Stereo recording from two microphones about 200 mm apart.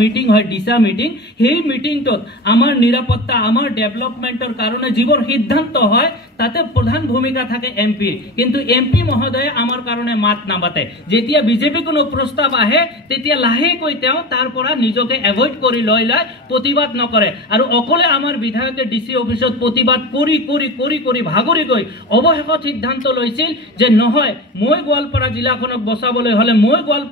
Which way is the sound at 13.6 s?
55° left (ahead or behind).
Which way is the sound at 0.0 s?
55° left (ahead or behind).